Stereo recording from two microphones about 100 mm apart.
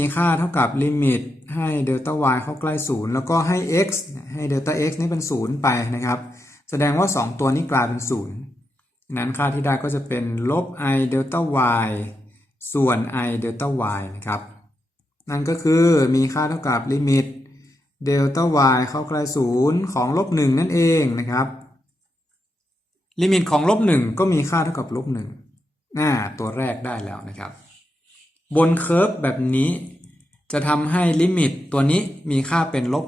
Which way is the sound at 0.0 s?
20° left (ahead or behind).